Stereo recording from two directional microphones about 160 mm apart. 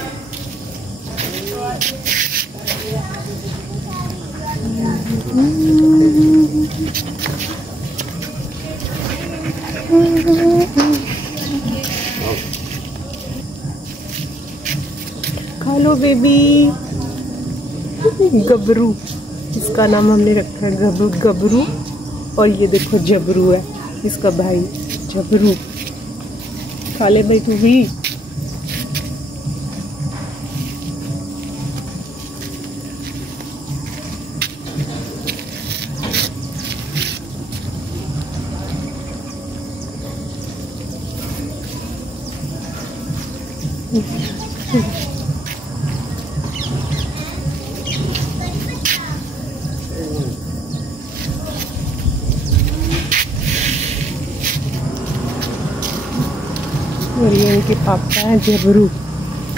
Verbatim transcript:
खा लो बेबी। गबरू, इसका नाम हमने रखा है गब गबरू। और ये देखो जबरू है इसका भाई, जबरू। खा ले भाई तू भी। और ये इनके पापा हैं जबरू।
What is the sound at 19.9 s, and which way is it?
Speech, 25° left (ahead or behind).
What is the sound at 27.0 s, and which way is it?
Speech, 40° left (ahead or behind).